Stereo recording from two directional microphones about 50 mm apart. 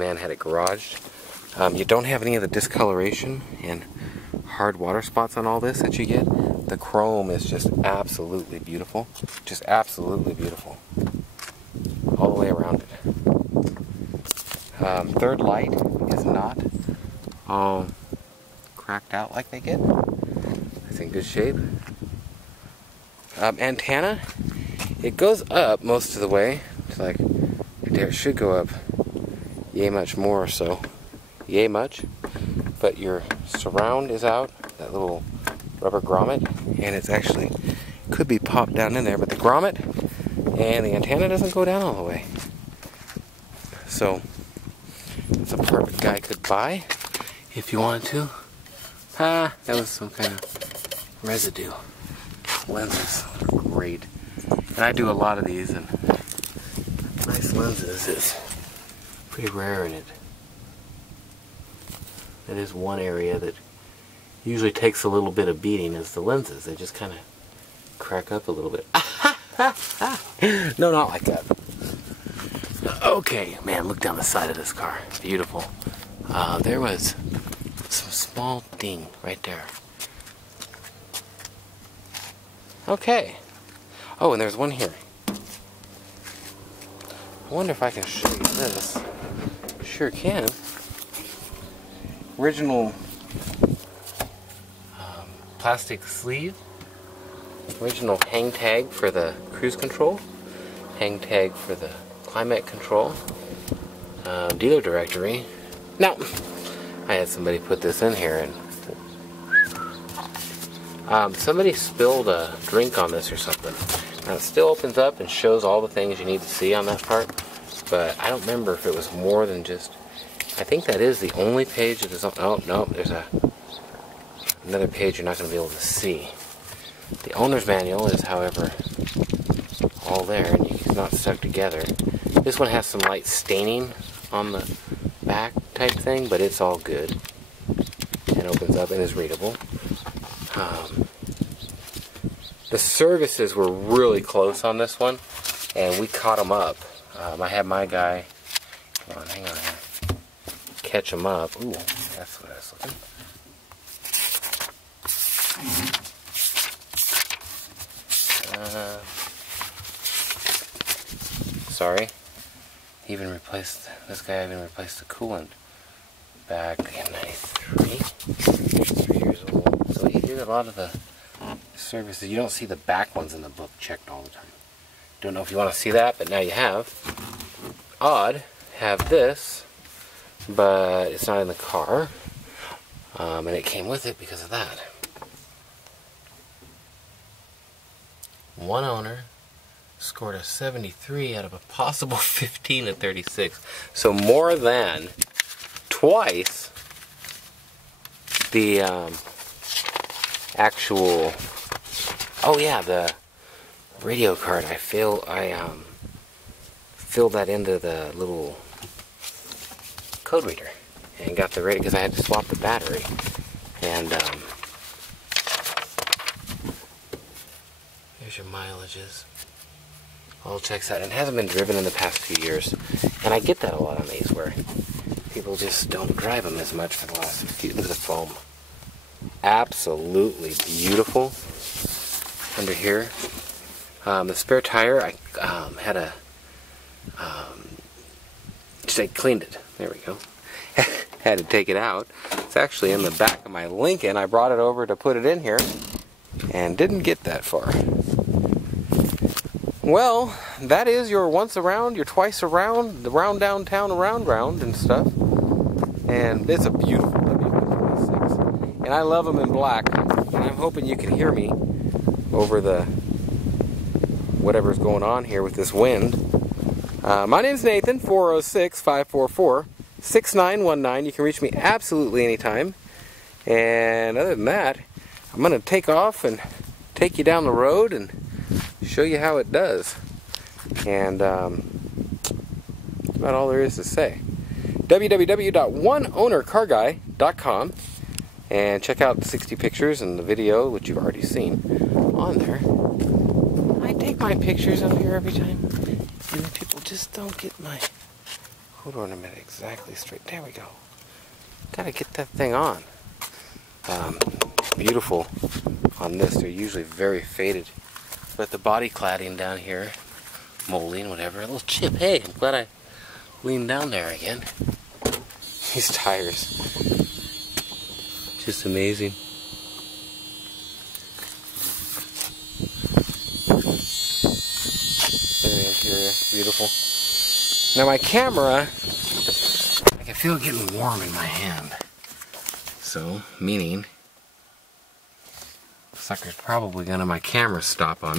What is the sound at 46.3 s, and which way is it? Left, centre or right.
Speech, centre.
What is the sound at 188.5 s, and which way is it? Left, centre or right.
Speech, centre.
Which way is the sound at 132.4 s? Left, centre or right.
Right.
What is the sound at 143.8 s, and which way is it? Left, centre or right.
Speech, centre.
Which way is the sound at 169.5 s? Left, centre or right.
Centre.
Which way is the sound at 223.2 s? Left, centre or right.
Right.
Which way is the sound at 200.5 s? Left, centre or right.
Centre.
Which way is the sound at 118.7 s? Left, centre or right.
Right.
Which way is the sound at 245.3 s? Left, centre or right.
Centre.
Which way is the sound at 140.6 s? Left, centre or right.
Right.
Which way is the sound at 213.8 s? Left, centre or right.
Left.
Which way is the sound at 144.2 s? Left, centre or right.
Centre.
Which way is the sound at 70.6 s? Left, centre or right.
Left.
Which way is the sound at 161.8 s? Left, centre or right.
Right.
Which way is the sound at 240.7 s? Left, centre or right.
Right.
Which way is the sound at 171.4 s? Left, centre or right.
Centre.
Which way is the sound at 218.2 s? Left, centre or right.
Centre.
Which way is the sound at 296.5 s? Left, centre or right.
Centre.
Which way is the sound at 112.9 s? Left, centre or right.
Centre.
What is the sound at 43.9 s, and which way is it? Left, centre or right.
Speech, centre.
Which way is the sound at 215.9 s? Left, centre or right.
Centre.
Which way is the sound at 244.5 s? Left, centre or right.
Right.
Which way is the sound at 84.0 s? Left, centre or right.
Centre.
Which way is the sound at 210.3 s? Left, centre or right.
Centre.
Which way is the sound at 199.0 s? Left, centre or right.
Left.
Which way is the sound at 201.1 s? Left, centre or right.
Left.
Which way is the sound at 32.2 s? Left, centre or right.
Centre.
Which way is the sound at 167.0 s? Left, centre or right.
Centre.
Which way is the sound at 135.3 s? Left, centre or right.
Right.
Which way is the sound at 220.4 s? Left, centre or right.
Centre.